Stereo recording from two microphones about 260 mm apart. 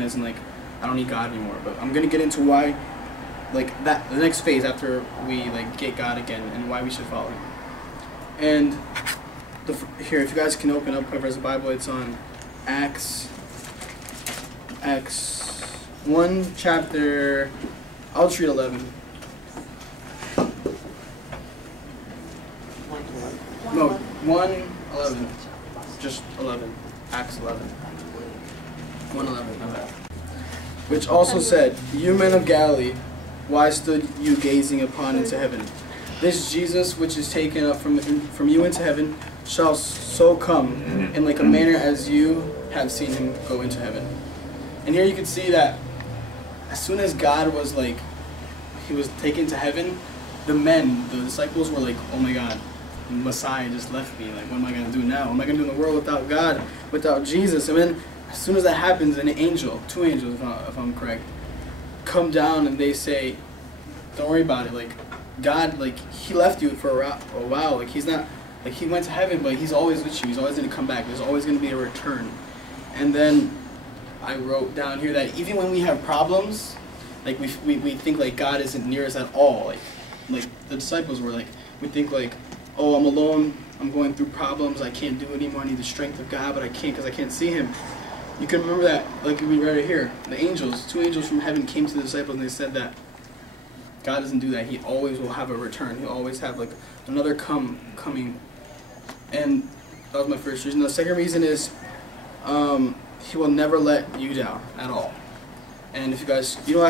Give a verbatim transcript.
isn't like I don't need God anymore. But I'm gonna get into why, like that the next phase after we like get God again and why we should follow Him. And the, here, if you guys can open up whoever has a Bible, it's on Acts. Acts one chapter. I'll just read eleven. No, one eleven. Just eleven. Acts eleven. one eleven, my bad. Which also said, "You men of Galilee, why stood you gazing upon into heaven? This Jesus, which is taken up from from you into heaven, shall so come in like a manner as you have seen him go into heaven." And here you can see that as soon as God was like, he was taken to heaven, the men, the disciples were like, "Oh my God, Messiah just left me. Like, what am I going to do now? What am I going to do in the world without God, without Jesus?" And then as soon as that happens, an angel, two angels if, I, if I'm correct, come down and they say, "Don't worry about it. Like, God, like, he left you for a while. Like, he's not, like, he went to heaven, but he's always with you. He's always going to come back. There's always going to be a return." And then I wrote down here that even when we have problems, like, we, we, we think, like, God isn't near us at all. Like, like the disciples were like, we think, like, "Oh, I'm alone. I'm going through problems. I can't do it anymore. I need the strength of God, but I can't because I can't see him." You can remember that, like we read it here. The angels, two angels from heaven came to the disciples and they said that God doesn't do that. He always will have a return. He'll always have like another come coming. And that was my first reason. The second reason is um, he will never let you down at all. And if you guys, you know.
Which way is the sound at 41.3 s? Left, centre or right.
Centre.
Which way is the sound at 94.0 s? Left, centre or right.
Centre.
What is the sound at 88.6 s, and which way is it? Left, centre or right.
Speech, centre.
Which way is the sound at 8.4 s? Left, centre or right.
Centre.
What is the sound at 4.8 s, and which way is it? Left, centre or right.
Speech, centre.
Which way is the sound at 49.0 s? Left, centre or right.
Centre.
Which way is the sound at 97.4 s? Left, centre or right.
Left.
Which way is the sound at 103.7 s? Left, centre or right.
Centre.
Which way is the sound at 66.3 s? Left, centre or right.
Centre.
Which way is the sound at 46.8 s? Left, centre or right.
Centre.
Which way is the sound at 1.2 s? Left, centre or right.
Centre.